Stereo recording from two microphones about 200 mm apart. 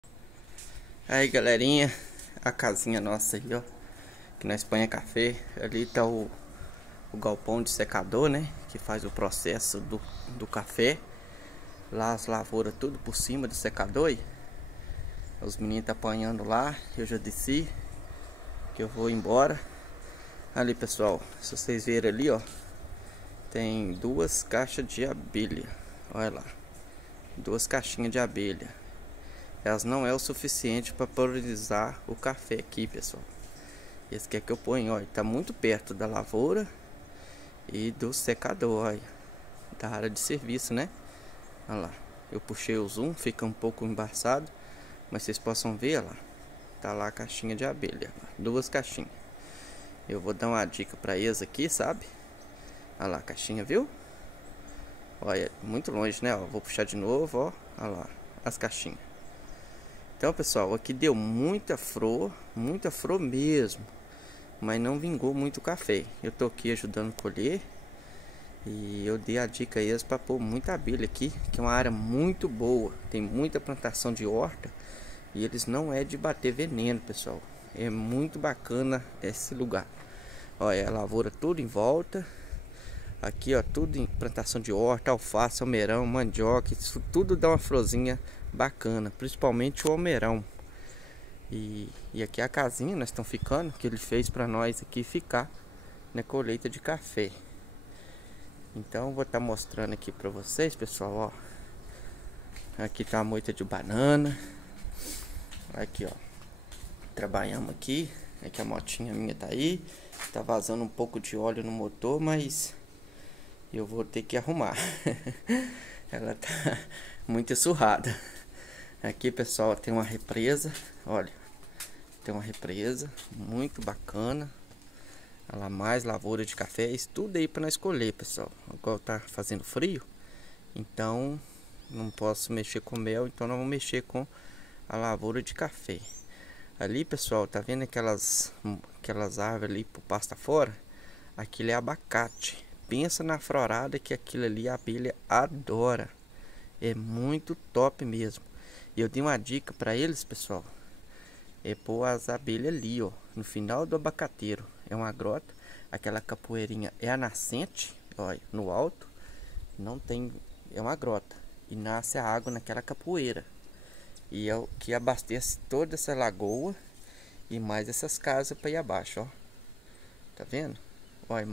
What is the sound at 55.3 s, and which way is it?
Speech, 15° left (ahead or behind).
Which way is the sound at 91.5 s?
Centre (ahead or behind).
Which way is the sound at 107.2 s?
5° left (ahead or behind).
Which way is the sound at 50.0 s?
5° left (ahead or behind).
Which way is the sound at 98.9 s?
10° left (ahead or behind).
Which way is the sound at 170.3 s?
Centre (ahead or behind).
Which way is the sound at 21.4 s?
20° left (ahead or behind).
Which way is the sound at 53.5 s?
10° left (ahead or behind).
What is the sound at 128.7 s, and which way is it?
Speech, 5° left (ahead or behind).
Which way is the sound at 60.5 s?
5° left (ahead or behind).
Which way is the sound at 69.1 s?
5° left (ahead or behind).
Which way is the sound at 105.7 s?
Centre (ahead or behind).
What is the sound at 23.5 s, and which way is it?
Speech, centre (ahead or behind).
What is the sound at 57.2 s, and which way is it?
Speech, centre (ahead or behind).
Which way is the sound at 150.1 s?
5° left (ahead or behind).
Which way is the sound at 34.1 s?
5° left (ahead or behind).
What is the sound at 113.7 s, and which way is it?
Speech, 5° left (ahead or behind).